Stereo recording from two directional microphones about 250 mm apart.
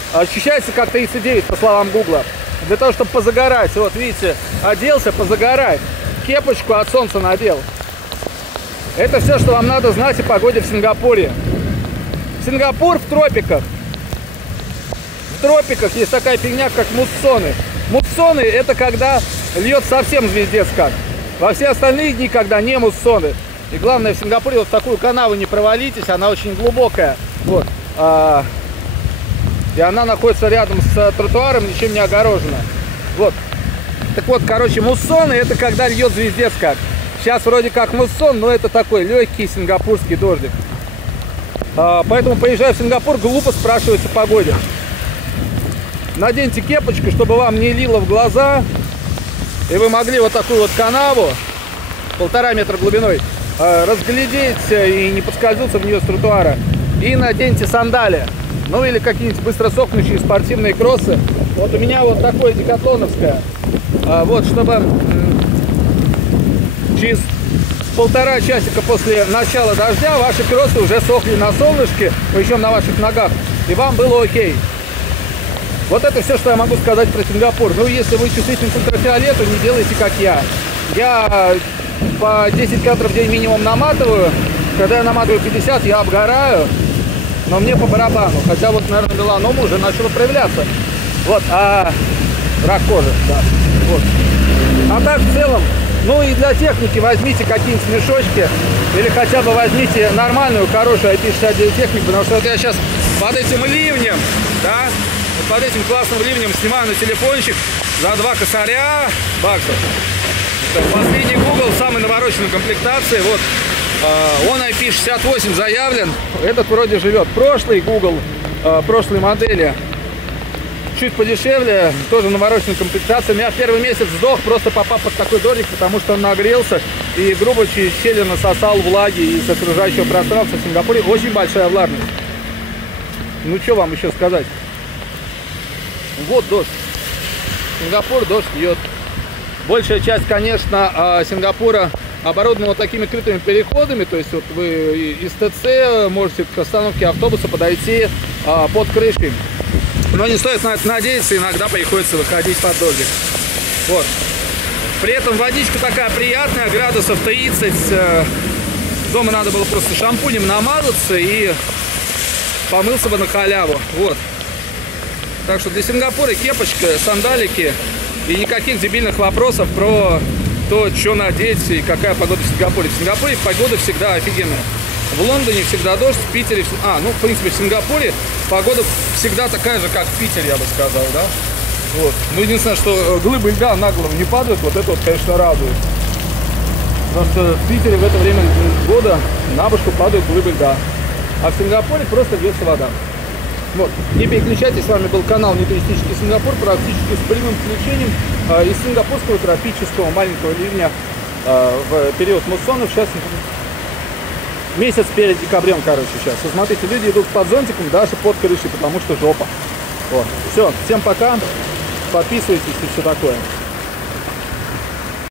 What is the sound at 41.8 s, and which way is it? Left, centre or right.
Speech, left.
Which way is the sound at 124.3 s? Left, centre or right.
Left.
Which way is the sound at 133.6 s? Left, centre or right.
Centre.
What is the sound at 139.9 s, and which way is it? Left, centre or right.
Speech, centre.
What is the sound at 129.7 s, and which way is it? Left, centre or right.
Speech, left.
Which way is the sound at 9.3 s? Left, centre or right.
Left.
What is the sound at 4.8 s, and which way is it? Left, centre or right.
Speech, centre.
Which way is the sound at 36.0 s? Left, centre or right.
Left.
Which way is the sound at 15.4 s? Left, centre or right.
Centre.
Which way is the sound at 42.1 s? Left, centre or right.
Centre.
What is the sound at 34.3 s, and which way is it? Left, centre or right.
Speech, left.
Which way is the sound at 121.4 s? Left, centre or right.
Centre.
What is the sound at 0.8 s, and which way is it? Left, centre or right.
Speech, centre.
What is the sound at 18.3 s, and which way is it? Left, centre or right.
Speech, left.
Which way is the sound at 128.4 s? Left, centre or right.
Centre.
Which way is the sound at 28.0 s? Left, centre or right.
Centre.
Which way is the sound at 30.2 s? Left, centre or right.
Centre.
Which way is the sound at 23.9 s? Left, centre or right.
Left.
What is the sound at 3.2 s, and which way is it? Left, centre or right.
Speech, centre.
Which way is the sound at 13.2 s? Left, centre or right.
Centre.